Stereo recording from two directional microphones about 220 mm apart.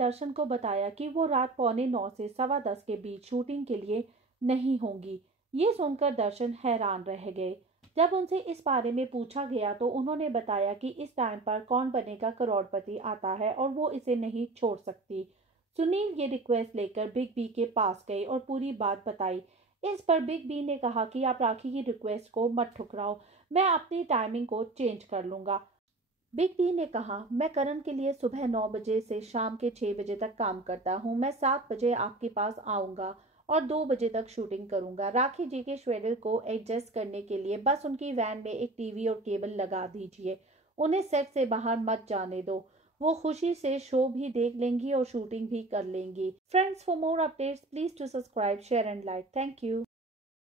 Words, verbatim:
दर्शन को बताया कि वो रात पौने नौ से सवा दस के बीच शूटिंग के लिए नहीं होंगी। ये सुनकर दर्शन हैरान रह गए। जब उनसे इस बारे में पूछा गया तो उन्होंने बताया कि इस टाइम पर कौन बनेगा करोड़पति आता है और वो इसे नहीं छोड़ सकती। सुनील ये रिक्वेस्ट लेकर बिग बी के पास गए और पूरी बात बताई। इस पर बिग बी ने कहा कि आप राखी की रिक्वेस्ट को मत ठुकराओ, मैं अपनी टाइमिंग को चेंज कर लूँगा। बिग बी ने कहा, मैं करण के लिए सुबह नौ बजे से शाम के छः बजे तक काम करता हूँ। मैं सात बजे आपके पास आऊँगा और दो बजे तक शूटिंग करूँगा। राखी जी के शेड्यूल को एडजस्ट करने के लिए बस उनकी वैन में एक टीवी और केबल लगा दीजिए। उन्हें सेट से बाहर मत जाने दो। वो खुशी से शो भी देख लेंगी और शूटिंग भी कर लेंगी। Friends, for more updates please to subscribe, share and like. Thank you.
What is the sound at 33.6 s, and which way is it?
A woman's voice, 30° right (ahead or behind).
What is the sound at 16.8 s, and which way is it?
A woman's voice, 30° right (ahead or behind).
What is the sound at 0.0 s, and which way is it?
A woman's voice, 30° right (ahead or behind).